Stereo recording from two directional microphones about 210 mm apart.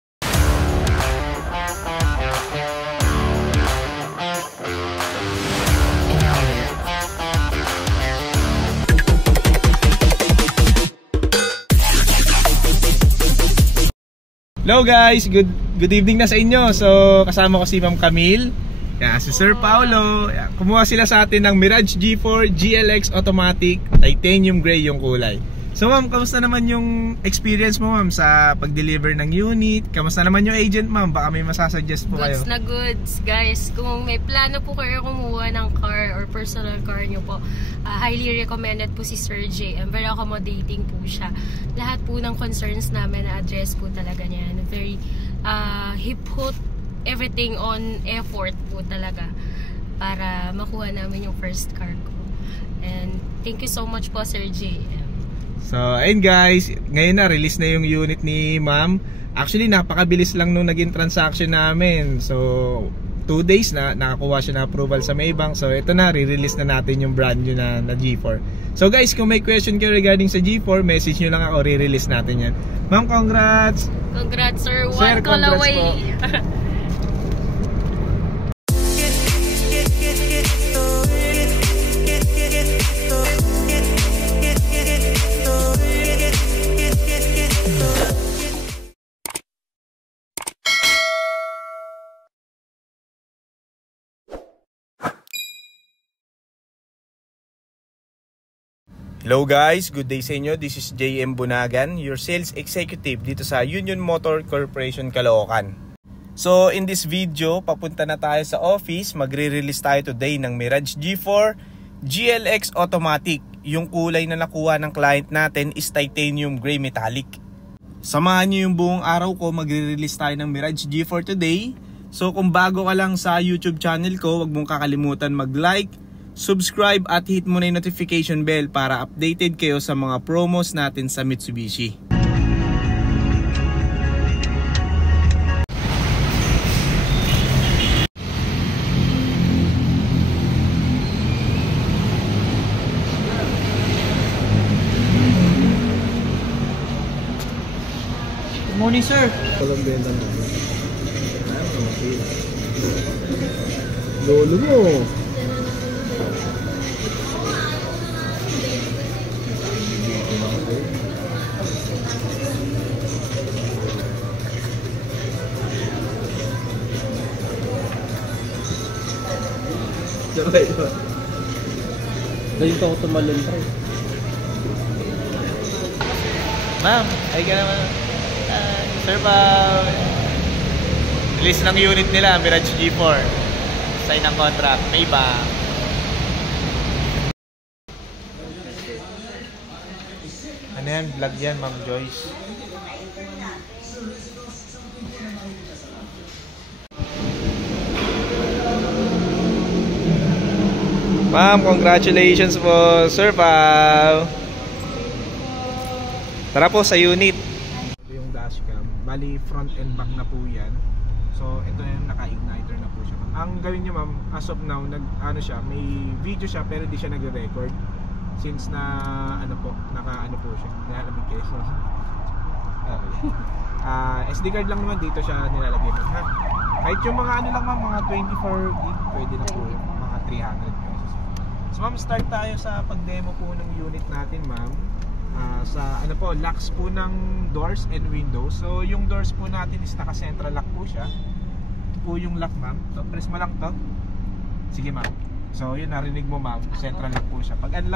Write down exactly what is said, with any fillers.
Hello guys, good good evening na sa inyo. So kasama ko si Ma'am Camille, yeah, si Sir Paulo. Yeah, kumuha sila sa atin ng Mirage G four G L X Automatic Titanium Gray yung kulay. So ma'am, kamusta naman yung experience mo ma'am sa pag-deliver ng unit? Kamusta naman yung agent ma'am? Baka may masasuggest po kayo. Goods na goods guys. Kung may plano po kayo kumuha ng car or personal car nyo po, uh, highly recommended po si Sir J. Very accommodating po siya. Lahat po ng concerns namin na address po talaga niya. Very uh, he put everything on effort po talaga para makuha namin yung first car ko. And thank you so much po Sir J. So ayun guys, ngayon na release na yung unit ni ma'am. Actually napakabilis lang nung naging transaction namin. So two days na nakakuha siya na approval sa Maybank. So ito na, re-release na natin yung brand new na, na G four. So guys, kung may question kayo regarding sa G four, message nyo lang ako, re-release natin yan. Ma'am, congrats! Congrats sir, one call away! Hello guys, good day sa inyo. This is J M Bunagan, your sales executive dito sa Union Motor Corporation Caloocan. So in this video, papunta na tayo sa office. Magre-release tayo today ng Mirage G four G L X Automatic. Yung kulay na nakuha ng client natin is Titanium Gray Metallic. Samahan nyo yung buong araw ko, magre-release tayo ng Mirage G four today. So kung bago ka lang sa YouTube channel ko, wag mong kakalimutan mag-like, subscribe at hit mo na yung notification bell para updated kayo sa mga promos natin sa Mitsubishi. Good morning sir. Walang benta na. Lolo mo. Sabay ito. Dito ako tumalon pa eh. Ma'am, ay ka naman. Uh, sir pa, release ng unit nila, Mirage G four. Sign ng contract, may ba? Ano yan? Vlog yan, Ma'am Joyce. Ma'am, congratulations po, Sir Pao. Tara po sa unit. Ito yung dashcam. Bali, front and back na po yan. So, ito yung naka-igniter na po siya. Ang gawin niyo ma'am, as of now, nag, ano siya, may video siya pero di siya nagre-record. Since na, ano po, naka-ano po siya. Nilalamig kayo. So, okay. Uh, S D card lang naman dito siya nilalagay mo. Ha? Kahit yung mga ano lang ma'am, mga twenty-four gig, pwede na po yung mga three hundred pesos. So ma'am, start tayo sa pag-demo po ng unit natin ma'am. Uh, sa ano po, locks po ng doors and windows. So yung doors po natin is naka-central lock po siya. Ito po yung lock ma'am. So press mo lang to. Sige ma'am. So yun, narinig mo ma'am, central lock po siya. Pag unlock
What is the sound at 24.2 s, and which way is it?
Speech, 10° right (ahead or behind).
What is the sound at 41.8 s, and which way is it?
Speech, 20° left (ahead or behind).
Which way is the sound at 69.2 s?
15° right (ahead or behind).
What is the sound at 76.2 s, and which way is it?
Speech, 25° left (ahead or behind).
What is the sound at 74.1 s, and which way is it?
Speech, 20° left (ahead or behind).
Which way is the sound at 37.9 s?
20° left (ahead or behind).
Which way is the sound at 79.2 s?
Centre (ahead or behind).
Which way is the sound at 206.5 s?
5° left (ahead or behind).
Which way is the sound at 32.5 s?
15° left (ahead or behind).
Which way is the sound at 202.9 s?
Centre (ahead or behind).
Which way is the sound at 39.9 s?
20° left (ahead or behind).